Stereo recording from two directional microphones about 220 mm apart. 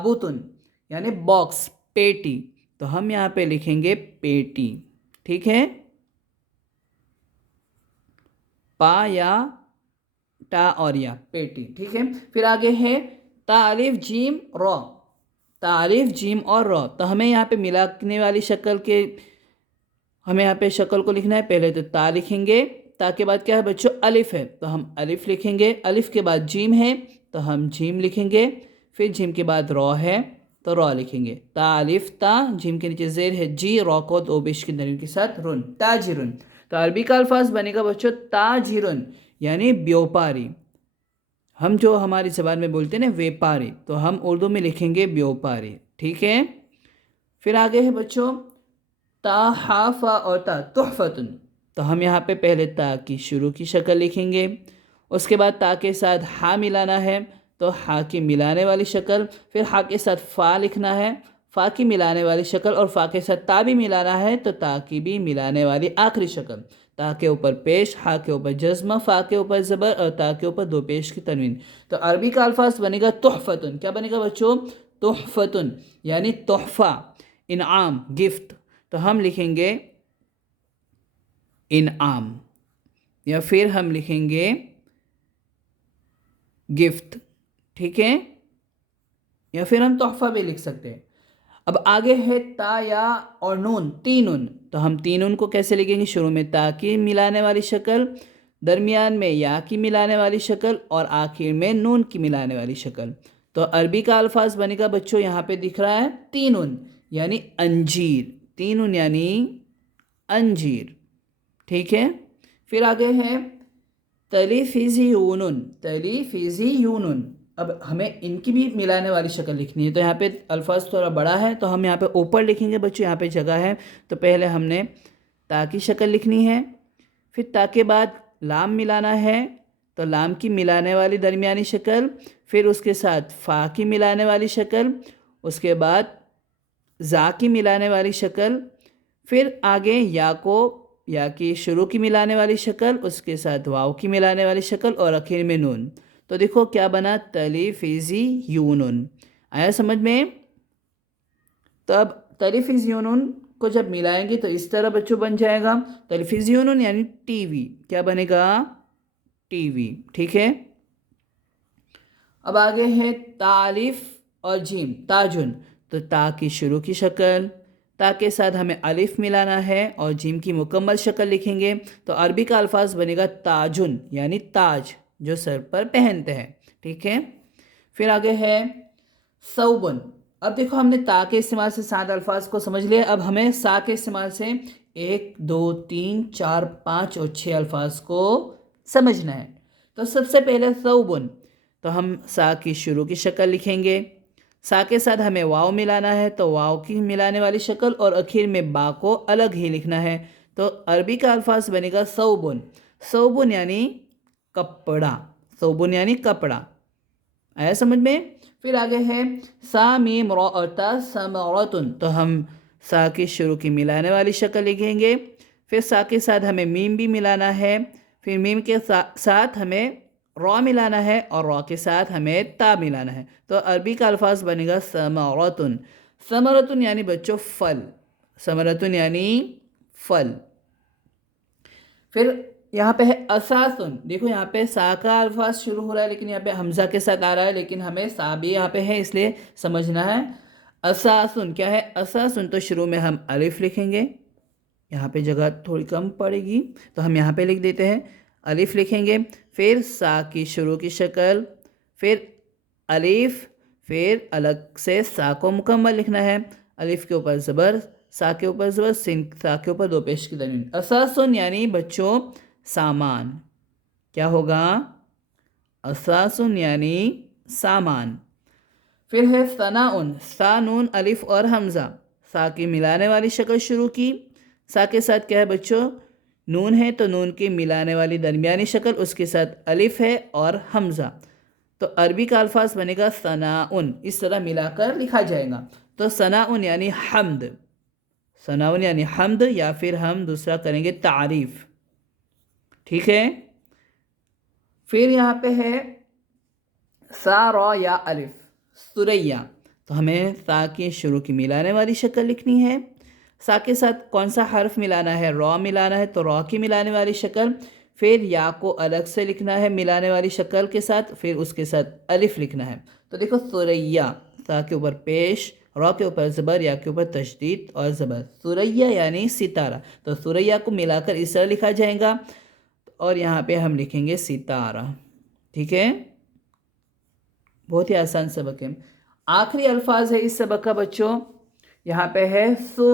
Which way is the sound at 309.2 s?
25° right (ahead or behind).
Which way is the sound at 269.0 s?
20° right (ahead or behind).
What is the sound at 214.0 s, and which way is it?
Speech, 35° right (ahead or behind).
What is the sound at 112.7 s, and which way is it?
Speech, 25° right (ahead or behind).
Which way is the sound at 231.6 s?
25° right (ahead or behind).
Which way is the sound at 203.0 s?
35° right (ahead or behind).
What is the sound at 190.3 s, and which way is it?
Speech, 25° right (ahead or behind).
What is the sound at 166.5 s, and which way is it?
A woman's voice, 35° right (ahead or behind).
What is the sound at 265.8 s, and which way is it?
Speech, 35° right (ahead or behind).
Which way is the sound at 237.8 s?
20° right (ahead or behind).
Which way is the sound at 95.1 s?
30° right (ahead or behind).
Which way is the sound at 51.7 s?
30° right (ahead or behind).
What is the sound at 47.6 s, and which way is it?
Speech, 25° right (ahead or behind).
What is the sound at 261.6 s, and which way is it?
Speech, 35° right (ahead or behind).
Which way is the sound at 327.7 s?
30° right (ahead or behind).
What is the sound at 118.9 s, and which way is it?
Speech, 20° right (ahead or behind).